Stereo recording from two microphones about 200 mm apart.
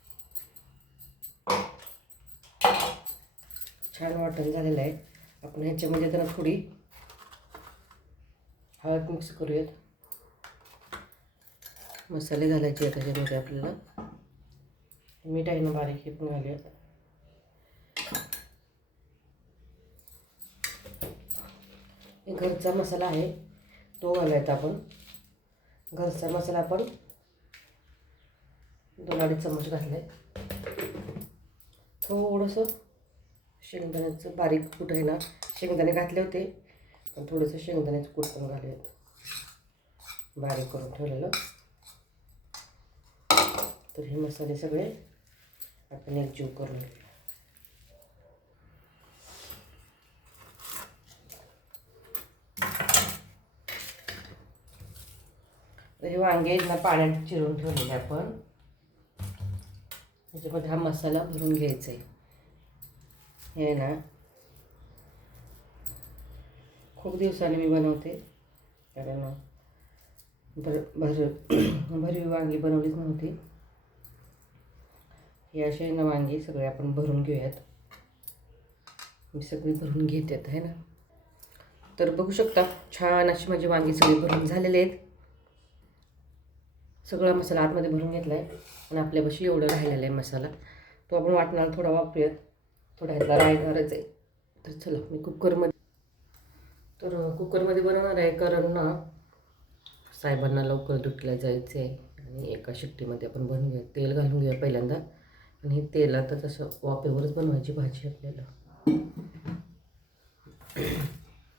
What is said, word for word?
छान वाटण झालेलं आहे. आपण ह्याच्यामध्ये आता थोडी हळद मिक्स करूयात. मसाले घालायचे आहेत त्याच्यामध्ये आपल्याला. मीठ आहे ना बारीक हे पण घालूयात. घरचा मसाला आहे तो घालायचा आपण. घरचा मसाला आपण दोन अडीच चमच घातलाय. थोडंसं शेंगदाण्याचं बारीक कूट आहे ना, शेंगदाणे घातले होते पण थोडंसं शेंगदाण्याचं कूट पण घालूयात बारीक करून ठेवलेलं. तर हे मसाले सगळे आपण एकजीव करून घेऊया. हे वांगे ना पाण्यात चिरून ठेवलेले आपण त्याच्यामध्ये हा मसाला भरून घ्यायचा आहे. हे ना खूप दिवसांनी मी बनवते कारण भर भर भरवी वांगी बनवलीच नव्हती. हे असे ना वांगी सगळे आपण भरून घेऊयात. मी सगळी भरून घेते आहे ना. तर बघू शकता छान अशी माझी वांगी सगळी भरून झालेले आहेत. सगळा मसाला आतमध्ये भरून घेतला आहे आणि आपल्यापाशी एवढं राहिलेलं आहे मसाला. तो आपण वाटणाला थोडा वापरूयात. थोडा ह्यातला राहणारच आहे. तर चला मी कुकरमध्ये तर कुकरमध्ये बनवणार आहे कारण ना साहेबांना लवकर ड्युटीला जायचं आहे आणि एका शिट्टीमध्ये आपण बनवूया. तेल घालून घेऊया पहिल्यांदा आणि हे तेलातच असं वाफेवरच बनवायची भाजी आपल्याला.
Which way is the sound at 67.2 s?
40° right (ahead or behind).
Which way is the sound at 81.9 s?
50° right (ahead or behind).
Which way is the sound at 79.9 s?
45° right (ahead or behind).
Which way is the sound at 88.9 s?
40° right (ahead or behind).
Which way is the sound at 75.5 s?
30° right (ahead or behind).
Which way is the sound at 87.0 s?
45° right (ahead or behind).